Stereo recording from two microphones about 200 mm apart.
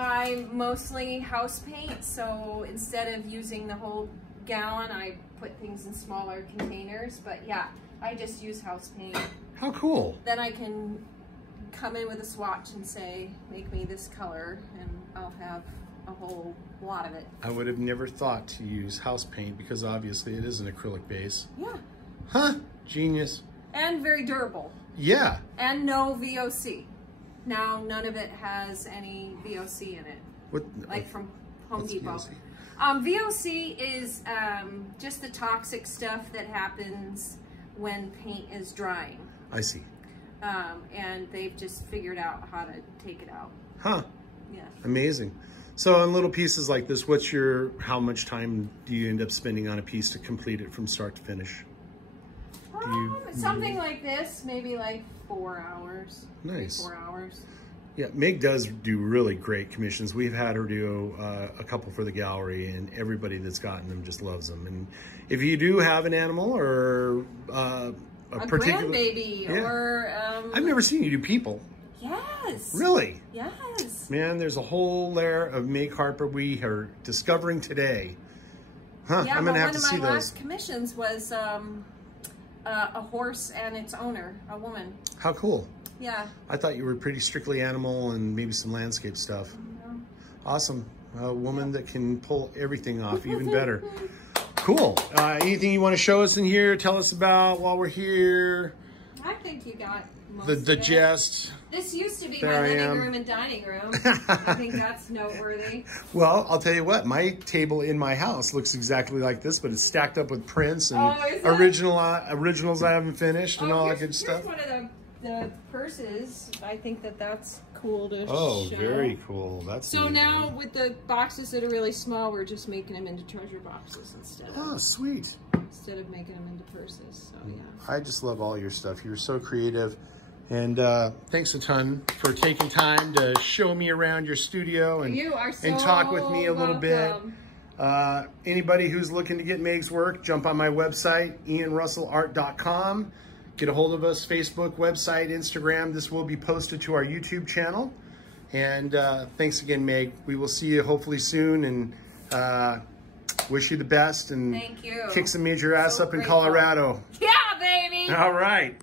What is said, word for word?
I mostly house paint, so instead of using the whole gallon, I put things in smaller containers. But yeah, I just use house paint. How cool. Then I can come in with a swatch and say, make me this color, and I'll have a whole lot of it. I would have never thought to use house paint because obviously it is an acrylic base. Yeah. Huh? Genius. And very durable. Yeah. And no V O C. Now, none of it has any V O C in it. What? Like from Home Depot. V O C? Um, V O C is um, just the toxic stuff that happens when paint is drying. I see. Um, and they've just figured out how to take it out. Huh. Yeah. Amazing. So on little pieces like this, what's your, how much time do you end up spending on a piece to complete it from start to finish? Do you, um, something you... like this, maybe like four hours. Nice. Four hours. Yeah, Meg does do really great commissions. We've had her do uh, a couple for the gallery, and everybody that's gotten them just loves them. And if you do have an animal or uh, a, a particular grandbaby, yeah. or um, I've never seen you do people. Yes. Really? Yes. Man, there's a whole layer of Meg Harper we are discovering today. Huh? Yeah, I'm gonna have to see those. One of my last commissions was um, uh, a horse and its owner, a woman. How cool. Yeah. I thought you were pretty strictly animal and maybe some landscape stuff. Mm-hmm. Awesome. A woman yeah. that can pull everything off, even better. Cool. Uh, anything you want to show us in here? Tell us about while we're here? I think you got most the, the of it. gist. This used to be there my living room and dining room. I think that's noteworthy. Well, I'll tell you what, my table in my house looks exactly like this, but it's stacked up with prints and oh, original uh, originals I haven't finished and oh, all that good stuff. One of the The purses, I think that that's cool to oh, show. Oh, very cool. That's so now one. With the boxes that are really small, we're just making them into treasure boxes instead of. Oh, sweet. Instead of making them into purses. So yeah. I just love all your stuff. You're so creative, and uh, thanks a ton for taking time to show me around your studio and you are so and talk with me a little welcome. bit. Uh, anybody who's looking to get Meg's work, jump on my website, ian russell art dot com. Get a hold of us, Facebook, website, Instagram. This will be posted to our YouTube channel. And uh, thanks again, Meg. We will see you hopefully soon, and uh, wish you the best. And thank you. Kick some major ass so up in grateful. Colorado. Yeah, baby. All right.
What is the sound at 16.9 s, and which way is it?
A man's voice, 15° right (ahead or behind).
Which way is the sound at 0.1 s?
5° right (ahead or behind).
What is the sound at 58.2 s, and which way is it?
Speech, 15° right (ahead or behind).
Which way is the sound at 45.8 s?
15° right (ahead or behind).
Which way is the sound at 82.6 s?
20° right (ahead or behind).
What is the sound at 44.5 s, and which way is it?
A woman's voice, 15° right (ahead or behind).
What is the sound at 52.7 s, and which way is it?
Speech, 10° right (ahead or behind).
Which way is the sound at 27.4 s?
15° right (ahead or behind).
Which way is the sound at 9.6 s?
10° right (ahead or behind).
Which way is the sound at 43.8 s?
15° right (ahead or behind).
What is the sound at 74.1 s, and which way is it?
A woman's voice, 10° right (ahead or behind).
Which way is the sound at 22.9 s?
20° right (ahead or behind).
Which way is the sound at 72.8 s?
15° right (ahead or behind).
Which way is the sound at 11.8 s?
20° right (ahead or behind).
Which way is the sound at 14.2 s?
15° right (ahead or behind).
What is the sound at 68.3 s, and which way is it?
A woman's voice, 15° right (ahead or behind).